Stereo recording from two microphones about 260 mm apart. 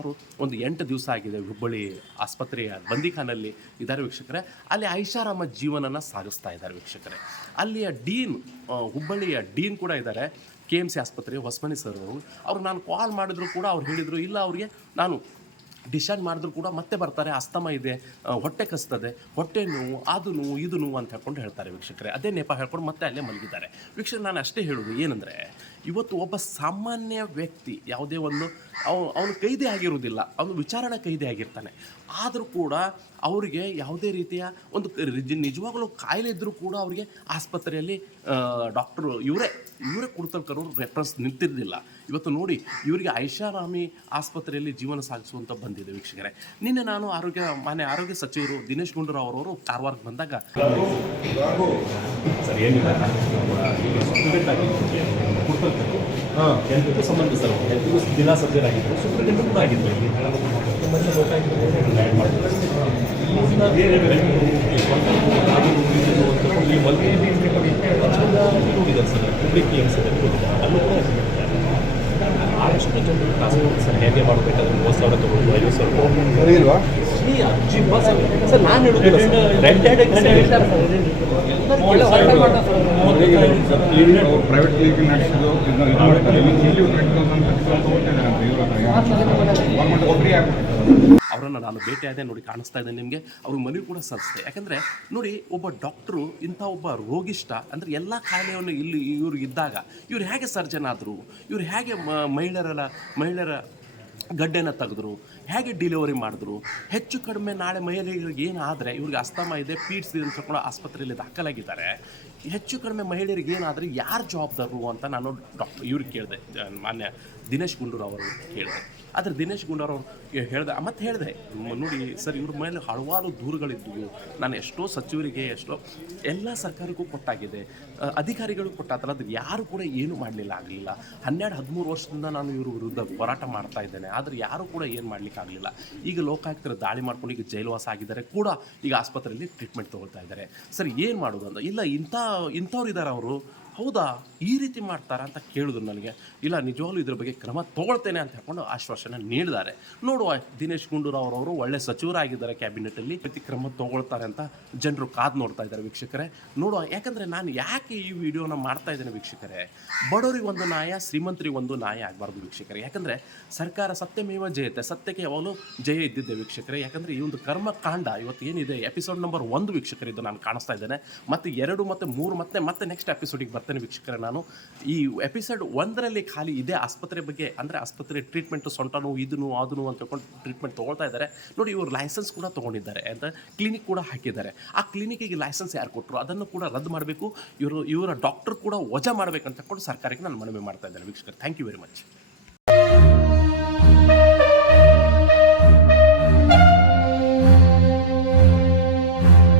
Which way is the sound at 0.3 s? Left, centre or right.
Centre.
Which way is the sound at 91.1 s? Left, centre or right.
Centre.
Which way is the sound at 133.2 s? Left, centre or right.
Centre.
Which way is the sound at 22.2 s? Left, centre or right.
Centre.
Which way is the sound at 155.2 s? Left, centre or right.
Centre.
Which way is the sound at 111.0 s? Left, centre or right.
Centre.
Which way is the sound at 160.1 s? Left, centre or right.
Centre.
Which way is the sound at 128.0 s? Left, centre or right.
Centre.